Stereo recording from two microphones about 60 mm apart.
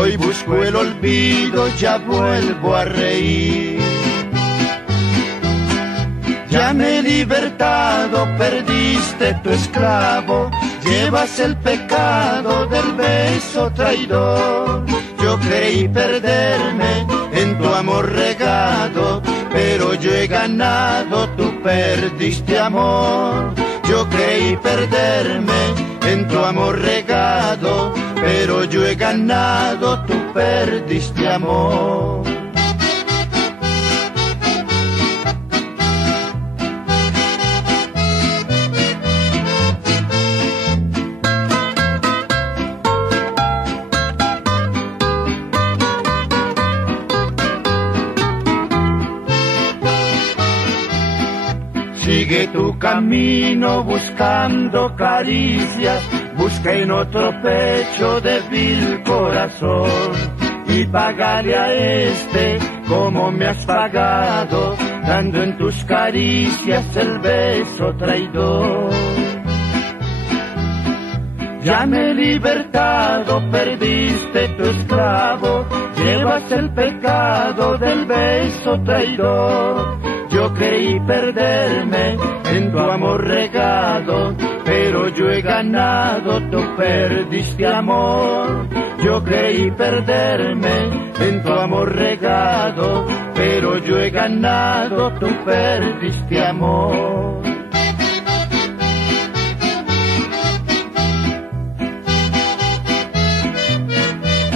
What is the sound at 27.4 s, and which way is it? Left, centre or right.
Music, centre.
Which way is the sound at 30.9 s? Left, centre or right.
Centre.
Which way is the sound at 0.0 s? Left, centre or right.
Centre.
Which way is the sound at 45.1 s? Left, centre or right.
Left.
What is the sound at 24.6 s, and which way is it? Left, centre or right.
Music, centre.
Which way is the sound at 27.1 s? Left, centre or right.
Left.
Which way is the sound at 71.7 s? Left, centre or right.
Left.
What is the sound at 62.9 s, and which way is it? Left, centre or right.
Music, left.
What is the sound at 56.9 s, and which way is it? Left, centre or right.
Music, left.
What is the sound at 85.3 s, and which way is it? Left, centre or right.
Music, centre.